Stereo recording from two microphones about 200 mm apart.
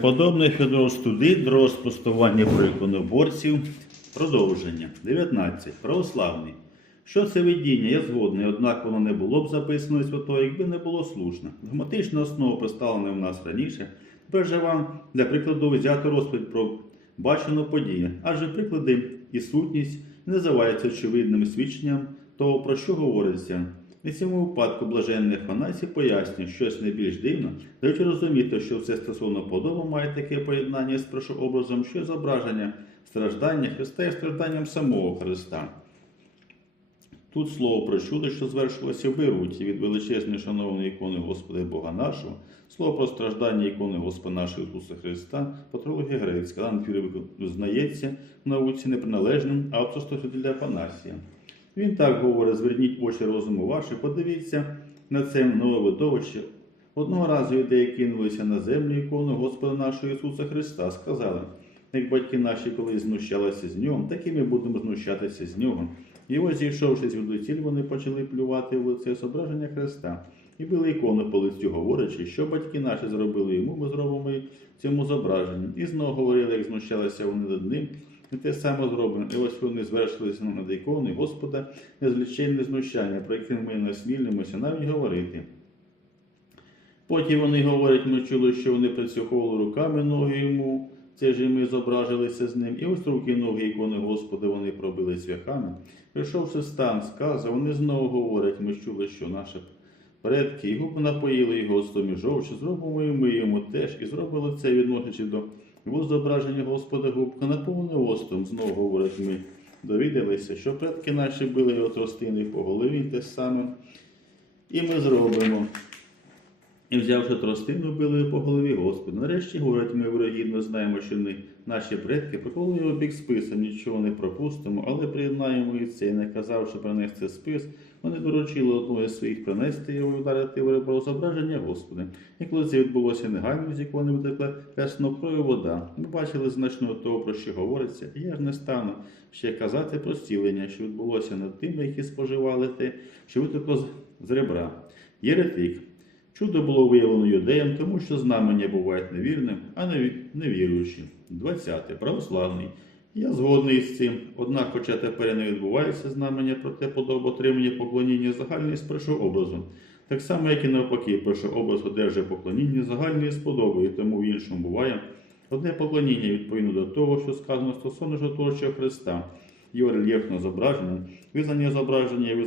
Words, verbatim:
Подобний Федос туди, до розпустування про іконоборців. Продовження. дев'ятнадцять. Православний. Що це видіння? Я згодний, однак воно не було б записано святого, якби не було слушно. Догматична основа представлена в нас раніше. Тепер же вам для прикладу взяти розповідь про бачену подію, адже приклади і сутність не називаються очевидним свідченням того, про що говориться. На цьому випадку блаженний Афанасій пояснює щось найбільш дивно, даючи розуміти, що все стосовно подоби має таке поєднання з прообразом, що зображення страждання Христа і стражданням самого Христа. Тут слово про чудо, що звершилося в Бейруті від величезної шановної ікони Господа Бога нашого, слово про страждання ікони Господа нашого Ісуса Христа, патрологія грецька, Анфір визнається в науці неpriналежним авторством для Афанасія. Він так говорить: зверніть очі розуму ваші, подивіться на це нове видовище. Одного разу юдеї кинулися на землю ікону Господа нашого Ісуса Христа, сказали: як батьки наші колись знущалися з нього, так і ми будемо знущатися з нього. І ось, зійшовши звідусіль, вони почали плювати в лице зображення Христа і били ікону по лицю, говорячи, що батьки наші зробили йому, ми зробимо цьому зображенню. І знову говорили, як знущалися вони над ним, і те саме зроблено. І ось вони звершилися над іконою Господа, незліченне знущання, про яке ми не осмілюємося навіть говорити. Потім вони говорять, ми чули, що вони прицьоховували руками ноги йому, це ж і ми зображилися з ним. І ось руки, ноги ікони Господа вони пробили цвяхами. Прийшовши стан сказа, вони знову говорять, ми чули, що наші предки і губи напоїли його оцтом і жовчі, зробимо і ми йому теж. І зробили це, відносячи до його зображення Господа губка, наповнене оцтом. Знову говорять, ми довідалися, що предки наші били його тростини по голові, те саме. І ми зробимо. І взявши тростину, били по голові Господа. Нарешті, говорять, ми вирогідно знаємо, що ми, наші предки, проколи його бік списом, нічого не пропустимо, але приєднаємо і це, і наказавши принести спис, вони доручили одного із своїх принести його і вдарити в ребро зображення Господа. І коли це відбулося негайно, з ікони витекла ясно кров'ю вода. Ми бачили значно того, про що говориться, і я ж не стану ще казати про зцілення, що відбулося над тими, які споживали те, що витекло з ребра. Єретик. Чудо було виявлено юдеям, тому що знамення бувають невірним, а не невіруючим. двадцяте. Православний. Я згодний з цим, однак, хоча тепер не відбувається знамення, проте подоб отримання поклоніння загальне з першого образу. Так само, як і навпаки, перший образ одержує поклоніння загальне з подобою, тому в іншому буває одне поклоніння відповідно до того, що сказано стосовно жотворчого Христа, його рельєфного зображення, визнання зображення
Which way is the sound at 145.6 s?
45° left (ahead or behind).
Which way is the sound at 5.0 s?
45° left (ahead or behind).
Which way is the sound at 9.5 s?
45° left (ahead or behind).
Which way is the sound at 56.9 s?
45° left (ahead or behind).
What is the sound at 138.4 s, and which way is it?
A man's voice, 50° left (ahead or behind).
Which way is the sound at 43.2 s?
45° left (ahead or behind).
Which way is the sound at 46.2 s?
45° left (ahead or behind).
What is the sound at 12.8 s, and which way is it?
A man's voice, 45° left (ahead or behind).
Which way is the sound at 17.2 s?
45° left (ahead or behind).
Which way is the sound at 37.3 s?
45° left (ahead or behind).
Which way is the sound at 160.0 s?
50° left (ahead or behind).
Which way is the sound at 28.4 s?
45° left (ahead or behind).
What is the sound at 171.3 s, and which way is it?
A man's voice, 50° left (ahead or behind).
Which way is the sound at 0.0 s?
30° left (ahead or behind).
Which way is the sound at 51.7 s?
45° left (ahead or behind).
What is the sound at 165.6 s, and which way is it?
A man's voice, 50° left (ahead or behind).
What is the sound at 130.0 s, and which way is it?
A man's voice, 50° left (ahead or behind).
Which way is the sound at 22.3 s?
45° left (ahead or behind).